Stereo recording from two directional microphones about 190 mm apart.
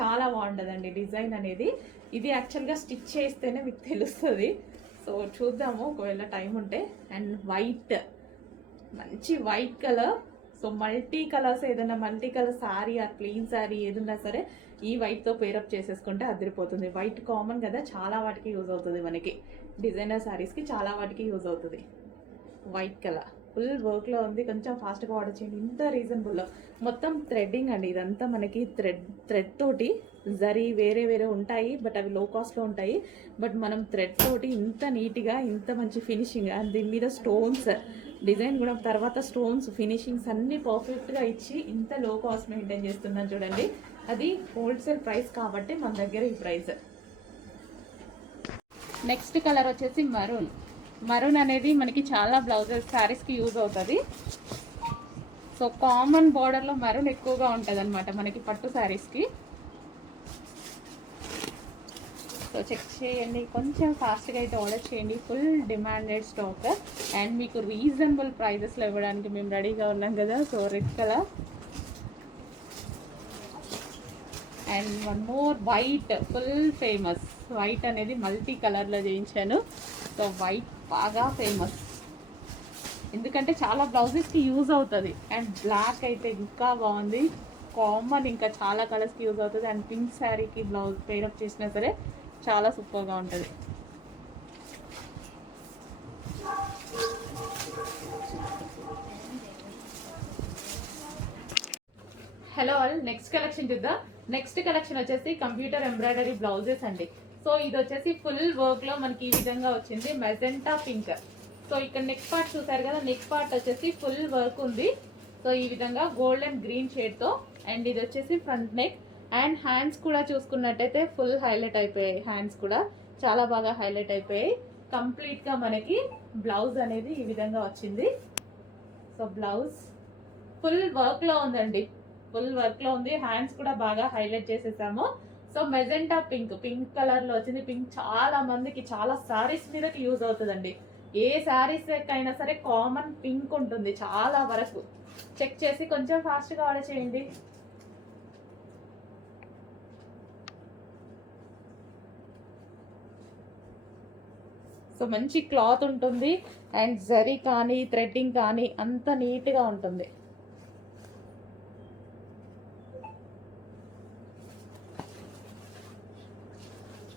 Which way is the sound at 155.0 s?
30° right (ahead or behind).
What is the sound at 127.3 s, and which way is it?
A woman's voice, 15° right (ahead or behind).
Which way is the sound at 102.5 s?
15° right (ahead or behind).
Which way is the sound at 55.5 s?
25° right (ahead or behind).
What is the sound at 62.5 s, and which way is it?
A woman's voice, 15° right (ahead or behind).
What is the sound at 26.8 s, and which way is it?
A woman's voice, 35° right (ahead or behind).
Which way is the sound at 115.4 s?
15° right (ahead or behind).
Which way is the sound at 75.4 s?
20° right (ahead or behind).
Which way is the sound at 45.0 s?
35° right (ahead or behind).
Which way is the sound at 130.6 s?
15° right (ahead or behind).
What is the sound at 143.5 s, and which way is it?
A woman's voice, 15° right (ahead or behind).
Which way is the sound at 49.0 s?
20° right (ahead or behind).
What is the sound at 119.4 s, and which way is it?
A woman's voice, 25° right (ahead or behind).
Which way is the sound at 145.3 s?
20° right (ahead or behind).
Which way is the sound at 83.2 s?
20° right (ahead or behind).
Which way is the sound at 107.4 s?
15° right (ahead or behind).